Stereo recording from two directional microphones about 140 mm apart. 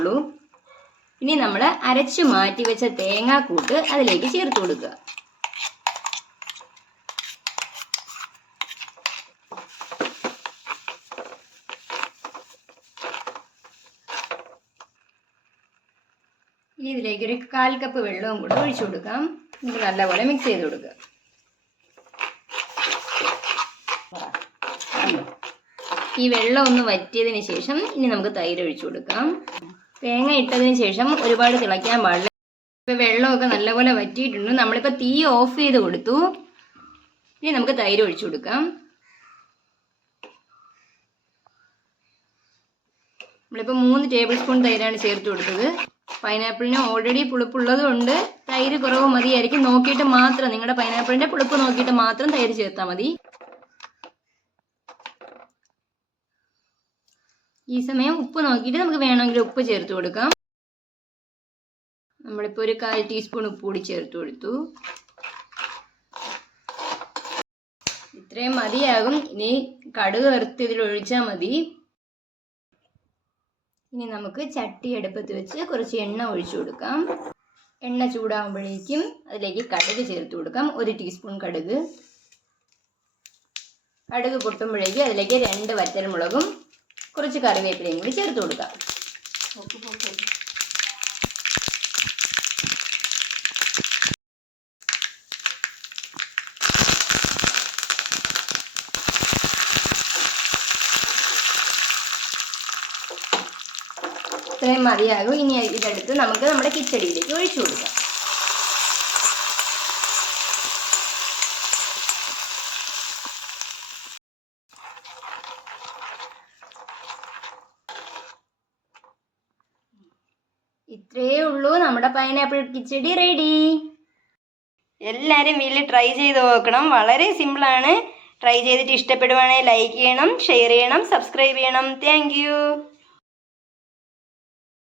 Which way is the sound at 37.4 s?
5° left (ahead or behind).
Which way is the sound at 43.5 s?
5° left (ahead or behind).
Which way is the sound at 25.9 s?
5° left (ahead or behind).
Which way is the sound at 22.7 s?
30° left (ahead or behind).